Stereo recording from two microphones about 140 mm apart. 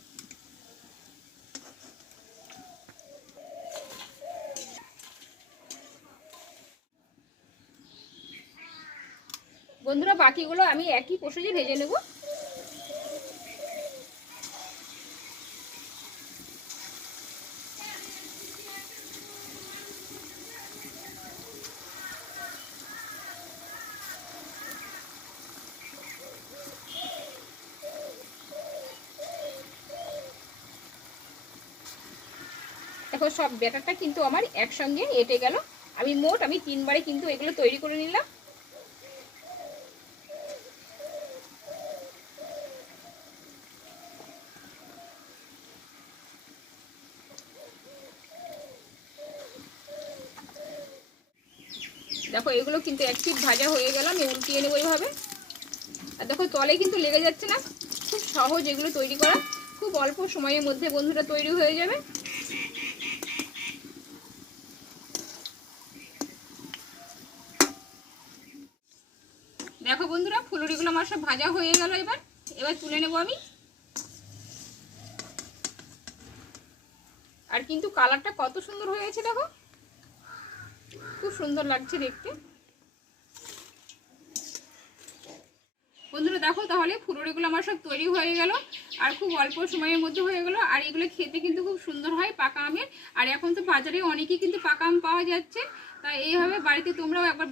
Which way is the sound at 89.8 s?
10° right (ahead or behind).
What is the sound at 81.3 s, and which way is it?
Speech, 30° left (ahead or behind).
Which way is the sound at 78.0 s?
25° left (ahead or behind).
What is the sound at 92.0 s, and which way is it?
Speech, 5° right (ahead or behind).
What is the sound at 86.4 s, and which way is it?
Speech, 10° right (ahead or behind).